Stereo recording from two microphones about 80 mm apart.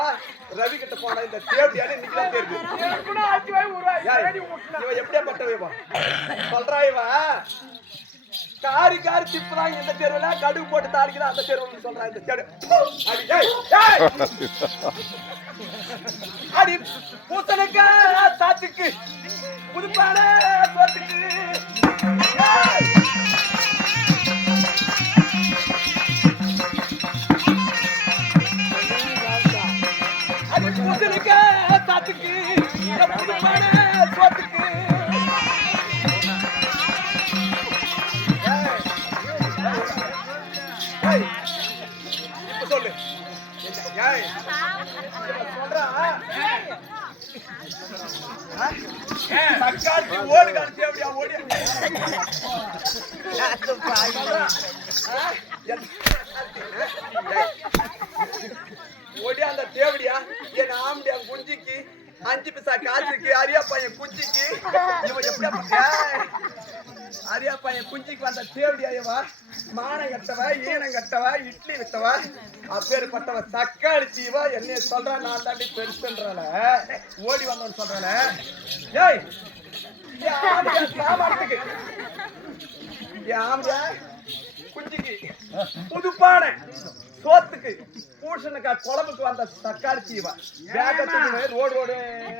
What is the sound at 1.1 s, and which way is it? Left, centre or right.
Speech, centre.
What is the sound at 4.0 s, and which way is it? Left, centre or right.
Speech, right.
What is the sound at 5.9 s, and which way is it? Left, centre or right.
Speech, centre.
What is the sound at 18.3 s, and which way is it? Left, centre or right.
Speech, right.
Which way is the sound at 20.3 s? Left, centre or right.
Right.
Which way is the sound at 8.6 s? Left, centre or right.
Right.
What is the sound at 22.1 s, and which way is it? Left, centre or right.
Music, centre.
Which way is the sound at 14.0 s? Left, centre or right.
Left.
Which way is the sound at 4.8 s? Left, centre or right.
Right.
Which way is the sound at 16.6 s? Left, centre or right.
Right.